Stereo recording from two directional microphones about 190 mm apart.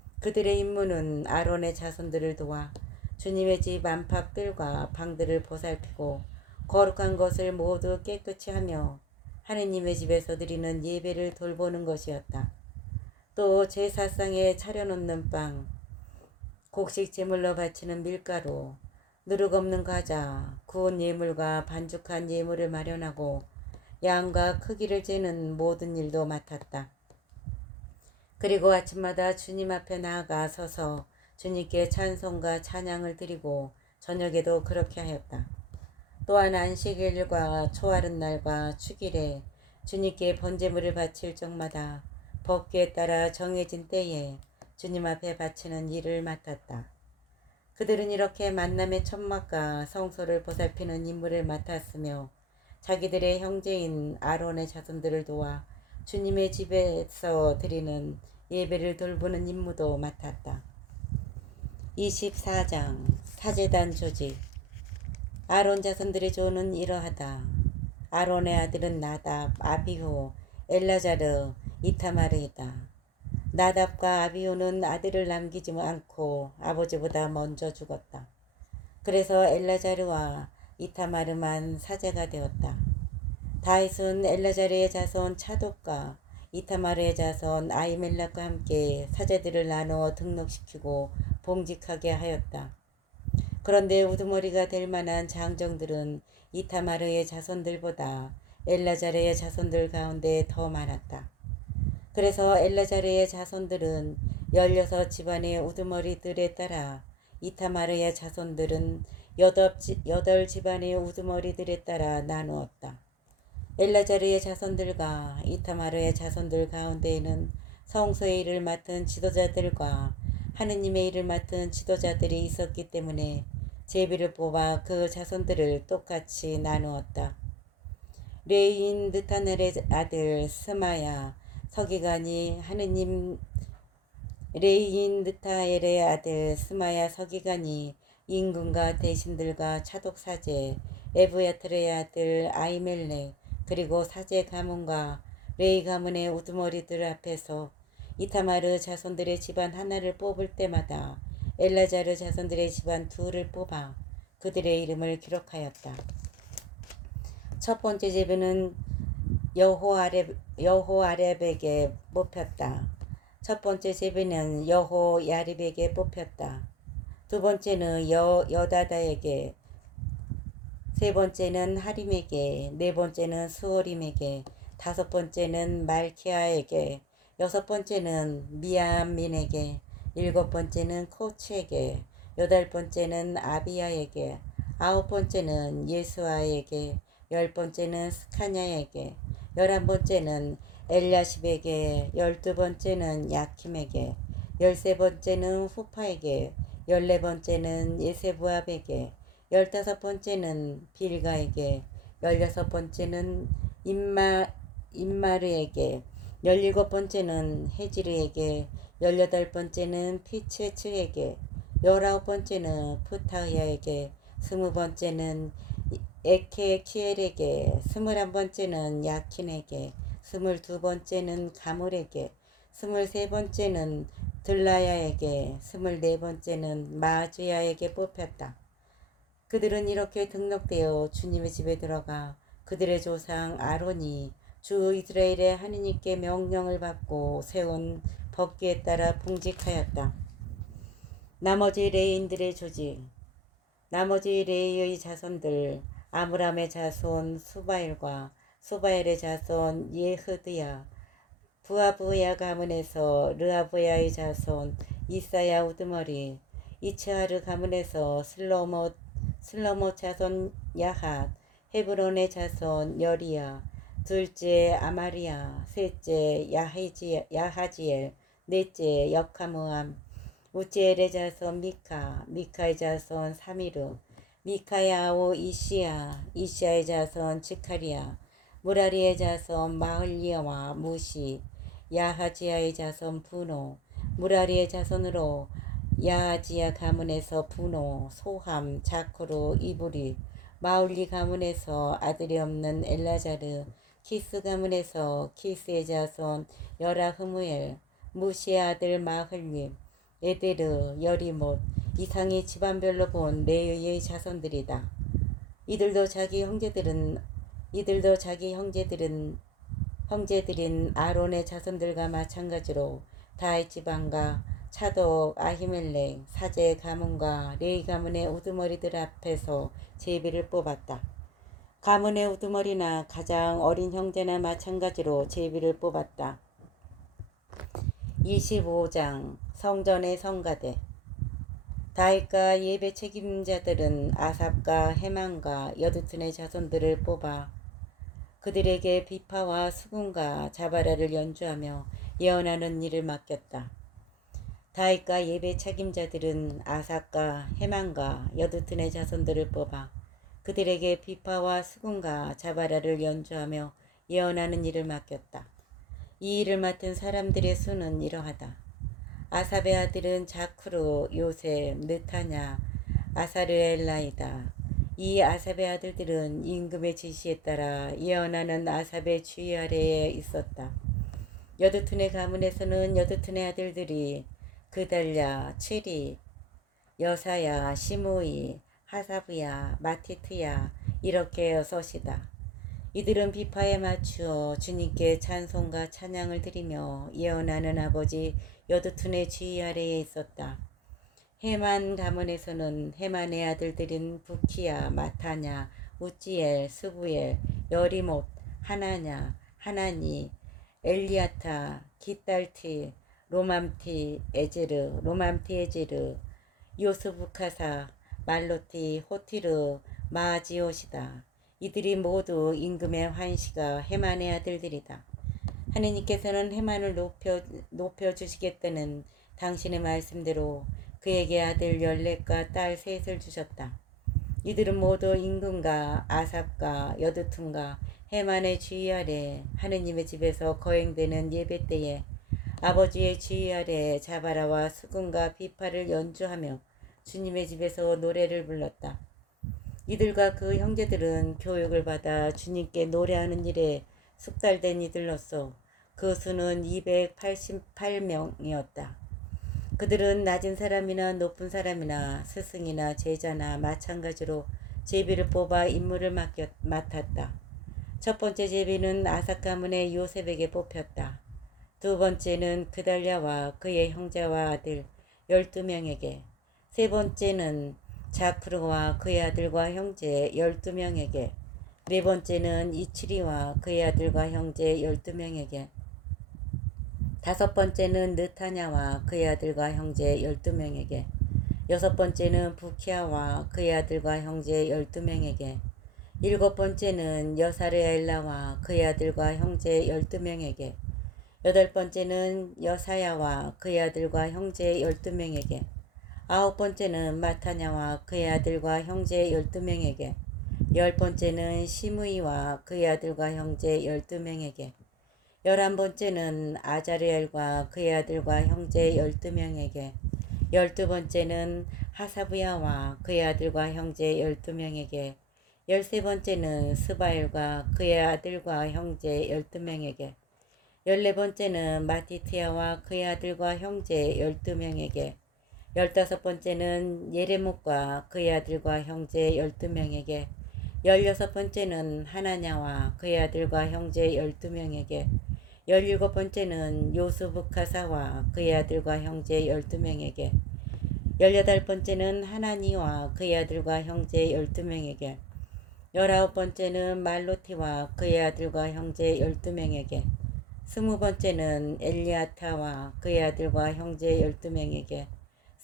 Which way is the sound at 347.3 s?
40° left (ahead or behind).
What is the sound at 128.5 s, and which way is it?
Speech, 45° left (ahead or behind).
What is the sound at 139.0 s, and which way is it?
Speech, 45° left (ahead or behind).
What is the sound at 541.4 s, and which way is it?
Speech, 40° left (ahead or behind).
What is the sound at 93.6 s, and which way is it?
Speech, 45° left (ahead or behind).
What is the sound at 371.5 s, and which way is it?
Speech, 45° left (ahead or behind).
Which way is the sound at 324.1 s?
35° left (ahead or behind).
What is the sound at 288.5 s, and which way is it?
Speech, 45° left (ahead or behind).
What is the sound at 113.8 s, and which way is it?
Speech, 45° left (ahead or behind).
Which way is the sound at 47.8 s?
45° left (ahead or behind).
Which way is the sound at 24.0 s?
45° left (ahead or behind).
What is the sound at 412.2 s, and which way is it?
Speech, 55° left (ahead or behind).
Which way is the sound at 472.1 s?
65° left (ahead or behind).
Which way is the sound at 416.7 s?
50° left (ahead or behind).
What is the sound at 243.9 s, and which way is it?
Speech, 40° left (ahead or behind).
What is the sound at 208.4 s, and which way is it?
Speech, 45° left (ahead or behind).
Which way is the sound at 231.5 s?
45° left (ahead or behind).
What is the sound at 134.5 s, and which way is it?
Speech, 45° left (ahead or behind).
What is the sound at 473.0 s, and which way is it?
Speech, 50° left (ahead or behind).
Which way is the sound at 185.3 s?
45° left (ahead or behind).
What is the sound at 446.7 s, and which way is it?
Speech, 60° left (ahead or behind).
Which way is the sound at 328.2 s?
40° left (ahead or behind).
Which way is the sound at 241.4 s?
30° left (ahead or behind).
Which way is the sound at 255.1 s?
40° left (ahead or behind).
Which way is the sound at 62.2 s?
50° left (ahead or behind).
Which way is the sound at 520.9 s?
50° left (ahead or behind).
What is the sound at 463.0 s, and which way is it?
Speech, 45° left (ahead or behind).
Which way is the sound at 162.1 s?
45° left (ahead or behind).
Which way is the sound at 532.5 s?
50° left (ahead or behind).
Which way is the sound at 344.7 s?
40° left (ahead or behind).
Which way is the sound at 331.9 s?
40° left (ahead or behind).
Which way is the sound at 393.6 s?
50° left (ahead or behind).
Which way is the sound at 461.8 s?
45° left (ahead or behind).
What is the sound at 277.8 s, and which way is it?
Speech, 45° left (ahead or behind).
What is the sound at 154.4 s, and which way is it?
Speech, 45° left (ahead or behind).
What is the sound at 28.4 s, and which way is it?
Speech, 45° left (ahead or behind).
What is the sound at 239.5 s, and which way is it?
Speech, 50° left (ahead or behind).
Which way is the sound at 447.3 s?
45° left (ahead or behind).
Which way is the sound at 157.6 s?
45° left (ahead or behind).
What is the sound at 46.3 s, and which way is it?
Speech, 45° left (ahead or behind).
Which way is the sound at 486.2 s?
50° left (ahead or behind).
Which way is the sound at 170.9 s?
45° left (ahead or behind).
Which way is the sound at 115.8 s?
45° left (ahead or behind).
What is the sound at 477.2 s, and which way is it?
Speech, 45° left (ahead or behind).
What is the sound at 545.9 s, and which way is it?
Speech, 45° left (ahead or behind).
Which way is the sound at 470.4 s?
50° left (ahead or behind).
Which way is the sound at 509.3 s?
50° left (ahead or behind).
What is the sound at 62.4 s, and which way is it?
A woman's voice, 35° left (ahead or behind).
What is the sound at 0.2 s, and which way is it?
Speech, 45° left (ahead or behind).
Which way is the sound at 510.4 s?
50° left (ahead or behind).